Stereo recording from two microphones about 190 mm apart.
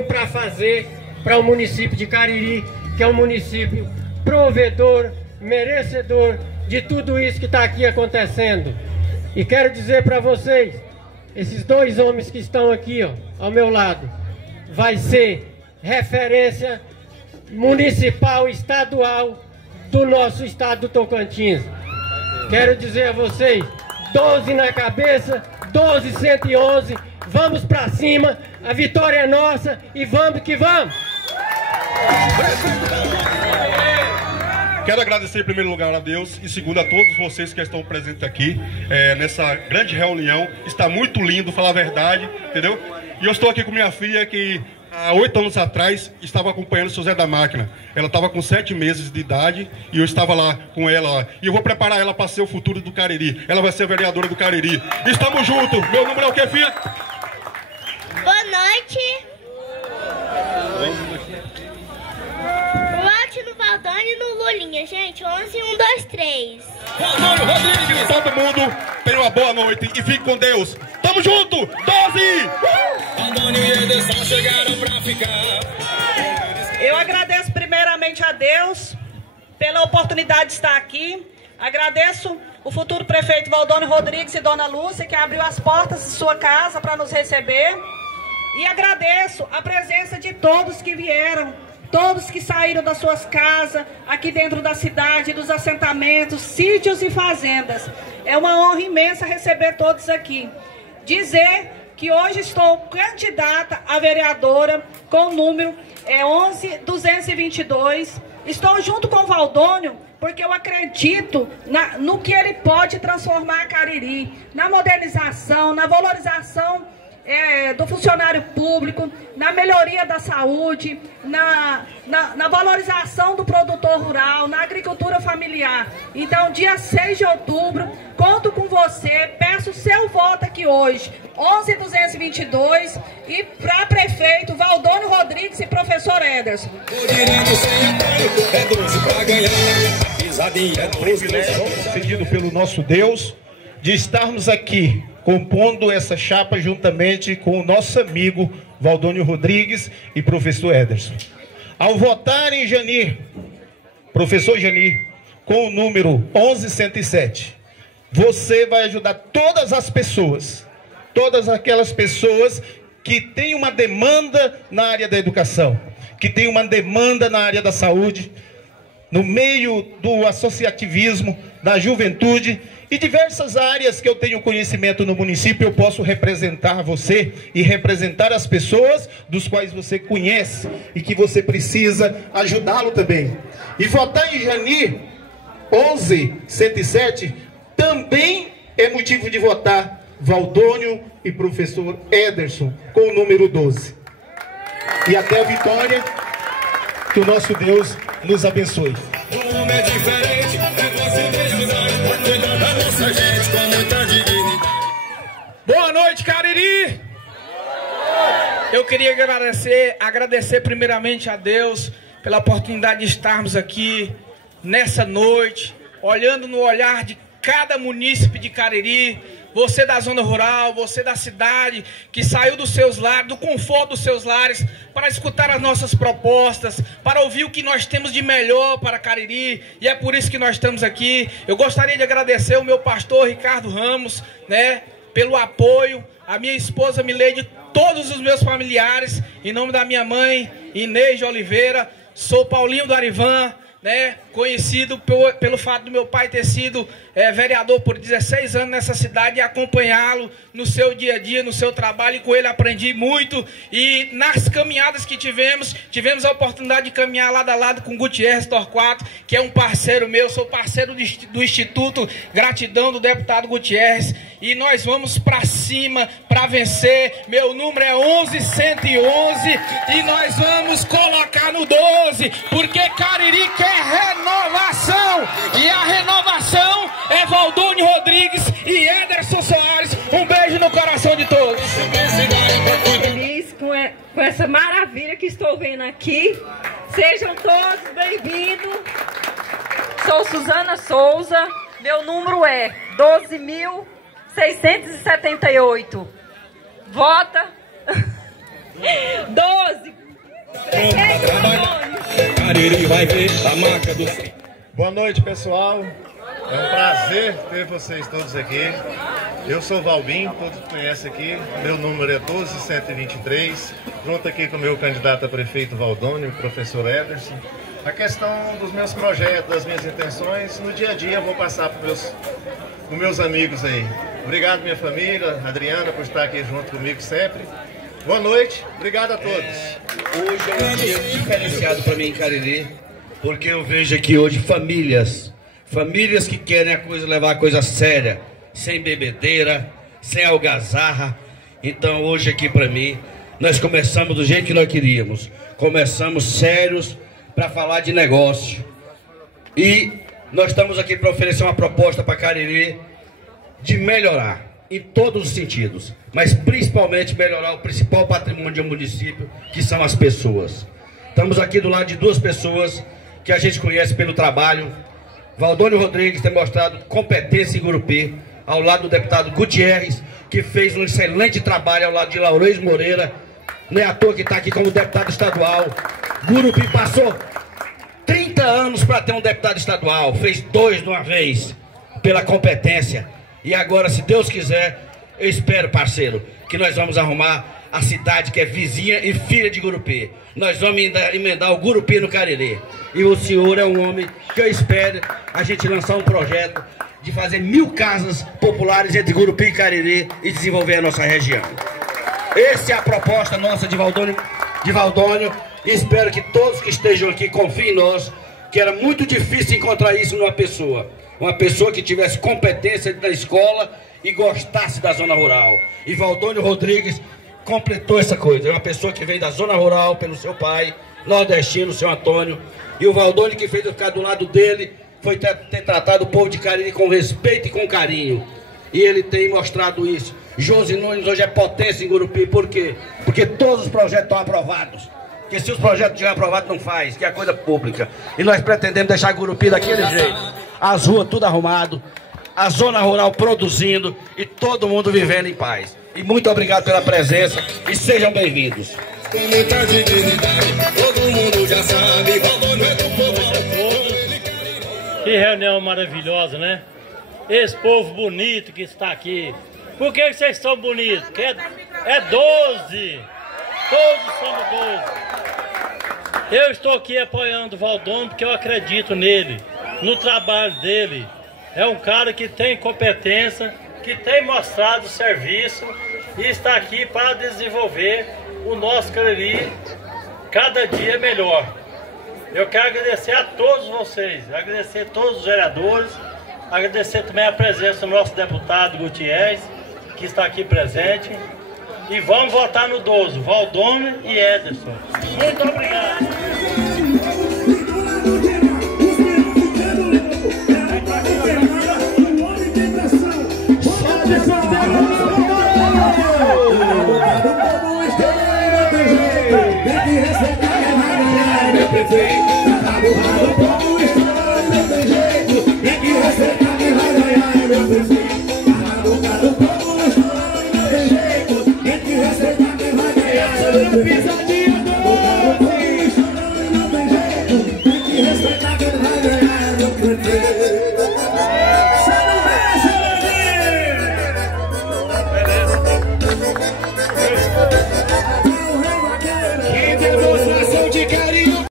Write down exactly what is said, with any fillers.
para fazer para o município de Cariri, que é um município provedor, merecedor de tudo isso que está aqui acontecendo. E quero dizer para vocês, esses dois homens que estão aqui, ó, ao meu lado, vai ser referência municipal e estadual do nosso estado do Tocantins. Quero dizer a vocês, doze na cabeça, doze cento e onze, vamos para cima, a vitória é nossa e vamos que vamos! Quero agradecer em primeiro lugar a Deus e segundo a todos vocês que estão presentes aqui é, nessa grande reunião. Está muito lindo, falar a verdade, entendeu? E eu estou aqui com minha filha que há oito anos atrás estava acompanhando o seu Zé da Máquina. Ela estava com sete meses de idade e eu estava lá com ela. Ó, e eu vou preparar ela para ser o futuro do Cariri. Ela vai ser a vereadora do Cariri. Estamos juntos. Meu número é o que, filha? Boa noite. Vote no Valdane e no Lulinha, gente. onze, um, dois, três. Todo mundo tenha uma boa noite e fique com Deus. Tamo junto! doze! Valdane e Ederson chegaram pra ficar. Eu agradeço primeiramente a Deus pela oportunidade de estar aqui. Agradeço o futuro prefeito Valdônio Rodrigues e Dona Lúcia, que abriu as portas de sua casa para nos receber. E agradeço a presença de todos que vieram, todos que saíram das suas casas, aqui dentro da cidade, dos assentamentos, sítios e fazendas. É uma honra imensa receber todos aqui. Dizer que hoje estou candidata a vereadora com o número é, onze mil duzentos e vinte e dois. Estou junto com o Valdônio porque eu acredito na, no que ele pode transformar a Cariri, na modernização, na valorização É, do funcionário público, na melhoria da saúde, na, na, na valorização do produtor rural, na agricultura familiar. Então, dia seis de outubro, conto com você, peço seu voto aqui hoje, onze mil duzentos e vinte e dois, e para prefeito Valdônio Rodrigues e professor Ederson. É um privilégio concedido pelo nosso Deus de estarmos aqui compondo essa chapa juntamente com o nosso amigo Valdônio Rodrigues e professor Ederson. Ao votar em Janir, professor Janir, com o número onze mil cento e sete, você vai ajudar todas as pessoas, todas aquelas pessoas que têm uma demanda na área da educação, que têm uma demanda na área da saúde, no meio do associativismo, da juventude e diversas áreas que eu tenho conhecimento no município. Eu posso representar você e representar as pessoas dos quais você conhece e que você precisa ajudá-lo também. E votar em Janir onze mil cento e sete também é motivo de votar Valdônio e professor Ederson com o número doze. E até a vitória, que o nosso Deus nos abençoe. O homem é diferente, é você mesmo, cuidando da nossa gente com muita dignidade. Boa noite, Cariri! Eu queria agradecer, agradecer primeiramente a Deus pela oportunidade de estarmos aqui nessa noite, olhando no olhar de cada munícipe de Cariri, você da zona rural, você da cidade, que saiu dos seus lares, do conforto dos seus lares, para escutar as nossas propostas, para ouvir o que nós temos de melhor para Cariri, e é por isso que nós estamos aqui. Eu gostaria de agradecer ao meu pastor Ricardo Ramos, né, pelo apoio, a minha esposa Mileide, todos os meus familiares, em nome da minha mãe, Inês de Oliveira, sou Paulinho do Arivan, né, conhecido pelo, pelo fato do meu pai ter sido é, vereador por dezesseis anos nessa cidade e acompanhá-lo no seu dia a dia, no seu trabalho, e com ele aprendi muito. E nas caminhadas que tivemos, tivemos a oportunidade de caminhar lado a lado com Gutierrez Torquato, que é um parceiro meu, sou parceiro do, do Instituto Gratidão do deputado Gutierrez, e nós vamos para cima para vencer. Meu número é onze mil cento e onze e nós vamos colocar no doze, porque Cariri quer renovação, e a renovação é Valdônio Rodrigues e Ederson Soares. Um beijo no coração de todos. Feliz com, a, com essa maravilha que estou vendo aqui. Sejam todos bem-vindos. Sou Suzana Souza, meu número é doze mil seiscentos e setenta e oito. Vota. doze. Boa noite, pessoal. É um prazer ter vocês todos aqui. Eu sou Valbim, todos conhecem aqui. Meu número é doze cento e vinte e três. Junto aqui com o meu candidato a prefeito Valdônio, o professor Ederson. A questão dos meus projetos, das minhas intenções, no dia a dia eu vou passar para meus, os meus amigos aí. Obrigado, minha família, Adriana, por estar aqui junto comigo sempre. Boa noite, obrigado a todos. É, hoje é um dia diferenciado para mim em Cariri, porque eu vejo aqui hoje famílias, famílias que querem a coisa, levar a coisa séria, sem bebedeira, sem algazarra. Então hoje aqui para mim, nós começamos do jeito que nós queríamos, começamos sérios para falar de negócio. E nós estamos aqui para oferecer uma proposta para Cariri de melhorar em todos os sentidos, mas principalmente melhorar o principal patrimônio do município, que são as pessoas. Estamos aqui do lado de duas pessoas que a gente conhece pelo trabalho. Valdônio Rodrigues tem mostrado competência em Gurupi, ao lado do deputado Gutierrez, que fez um excelente trabalho ao lado de Laurez Moreira, não é à toa que está aqui como deputado estadual. Gurupi passou trinta anos para ter um deputado estadual, fez dois de uma vez, pela competência. E agora, se Deus quiser, eu espero, parceiro, que nós vamos arrumar a cidade que é vizinha e filha de Gurupi. Nós vamos emendar o Gurupi no Cariri. E o senhor é um homem que eu espero a gente lançar um projeto de fazer mil casas populares entre Gurupi e Cariri e desenvolver a nossa região. Essa é a proposta nossa de Valdônio, de Valdônio. E espero que todos que estejam aqui confiem em nós, que era muito difícil encontrar isso numa pessoa. Uma pessoa que tivesse competência na escola e gostasse da zona rural. E Valdônio Rodrigues completou essa coisa. É uma pessoa que vem da zona rural pelo seu pai, nordestino, seu Antônio. E o Valdônio que fez eu ficar do lado dele foi ter, ter tratado o povo de Cariri com respeito e com carinho. E ele tem mostrado isso. Josi Nunes hoje é potência em Gurupi. Por quê? Porque todos os projetos estão aprovados. Porque se os projetos estiverem aprovados, não faz, que é coisa pública. E nós pretendemos deixar Gurupi daquele jeito. As ruas tudo arrumado, a zona rural produzindo e todo mundo vivendo em paz. E muito obrigado pela presença e sejam bem-vindos. Que reunião maravilhosa, né? Esse povo bonito que está aqui. Por que vocês são bonitos? Porque é, é doze. Todos somos doze. Eu estou aqui apoiando o Valdônio porque eu acredito nele, no trabalho dele. É um cara que tem competência, que tem mostrado serviço e está aqui para desenvolver o nosso Cariri cada dia melhor. Eu quero agradecer a todos vocês, agradecer a todos os vereadores, agradecer também a presença do nosso deputado Gutierrez, que está aqui presente. E vamos votar no doze, Valdônio e Ederson. Muito obrigado.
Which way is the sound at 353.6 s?
45° right (ahead or behind).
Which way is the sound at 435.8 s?
15° right (ahead or behind).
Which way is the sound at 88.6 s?
35° right (ahead or behind).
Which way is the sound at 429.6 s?
50° right (ahead or behind).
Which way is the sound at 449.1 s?
50° right (ahead or behind).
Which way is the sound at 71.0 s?
45° right (ahead or behind).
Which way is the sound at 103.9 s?
40° right (ahead or behind).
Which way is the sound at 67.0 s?
30° right (ahead or behind).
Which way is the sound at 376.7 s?
45° right (ahead or behind).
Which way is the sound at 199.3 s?
45° right (ahead or behind).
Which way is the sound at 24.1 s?
40° right (ahead or behind).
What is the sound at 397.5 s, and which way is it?
A man's voice, 45° left (ahead or behind).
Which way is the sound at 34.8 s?
40° right (ahead or behind).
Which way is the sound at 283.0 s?
45° right (ahead or behind).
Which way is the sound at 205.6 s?
50° right (ahead or behind).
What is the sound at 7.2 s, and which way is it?
A man's voice, 40° right (ahead or behind).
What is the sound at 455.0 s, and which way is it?
A man's voice, 45° right (ahead or behind).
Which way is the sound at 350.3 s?
50° right (ahead or behind).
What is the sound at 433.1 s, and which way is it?
A man's voice, 45° right (ahead or behind).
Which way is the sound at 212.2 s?
40° right (ahead or behind).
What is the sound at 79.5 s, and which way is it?
A man's voice, 40° right (ahead or behind).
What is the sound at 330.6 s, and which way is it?
A man's voice, 50° right (ahead or behind).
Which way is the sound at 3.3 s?
40° right (ahead or behind).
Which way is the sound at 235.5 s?
35° right (ahead or behind).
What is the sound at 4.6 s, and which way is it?
Speech, 65° right (ahead or behind).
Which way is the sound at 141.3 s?
40° right (ahead or behind).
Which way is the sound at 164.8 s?
40° right (ahead or behind).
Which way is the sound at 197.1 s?
45° right (ahead or behind).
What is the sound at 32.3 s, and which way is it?
Speech, 45° right (ahead or behind).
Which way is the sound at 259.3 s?
40° right (ahead or behind).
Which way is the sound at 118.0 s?
50° right (ahead or behind).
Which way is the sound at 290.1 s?
20° right (ahead or behind).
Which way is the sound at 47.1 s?
35° right (ahead or behind).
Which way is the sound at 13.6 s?
40° right (ahead or behind).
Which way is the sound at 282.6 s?
35° right (ahead or behind).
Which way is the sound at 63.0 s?
35° right (ahead or behind).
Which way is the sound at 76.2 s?
45° right (ahead or behind).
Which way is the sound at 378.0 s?
45° right (ahead or behind).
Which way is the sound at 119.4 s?
45° right (ahead or behind).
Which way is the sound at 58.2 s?
35° right (ahead or behind).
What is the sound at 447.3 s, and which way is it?
Speech, 30° right (ahead or behind).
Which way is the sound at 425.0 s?
50° right (ahead or behind).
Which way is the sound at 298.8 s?
25° right (ahead or behind).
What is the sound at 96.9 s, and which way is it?
A woman's voice, 45° right (ahead or behind).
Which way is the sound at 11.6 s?
40° right (ahead or behind).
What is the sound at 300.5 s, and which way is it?
Speech, 45° right (ahead or behind).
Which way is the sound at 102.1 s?
40° right (ahead or behind).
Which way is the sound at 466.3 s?
45° right (ahead or behind).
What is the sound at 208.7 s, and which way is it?
A man's voice, 40° right (ahead or behind).